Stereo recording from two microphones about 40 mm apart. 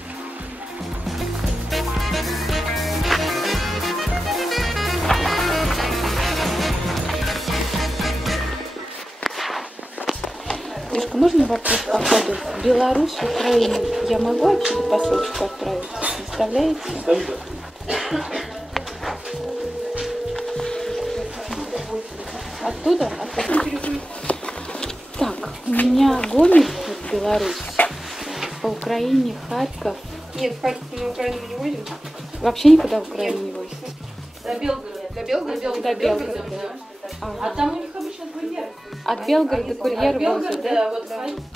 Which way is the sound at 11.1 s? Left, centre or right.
Centre.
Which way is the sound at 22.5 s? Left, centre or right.
Centre.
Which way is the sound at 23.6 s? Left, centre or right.
Left.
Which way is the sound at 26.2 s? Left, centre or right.
Left.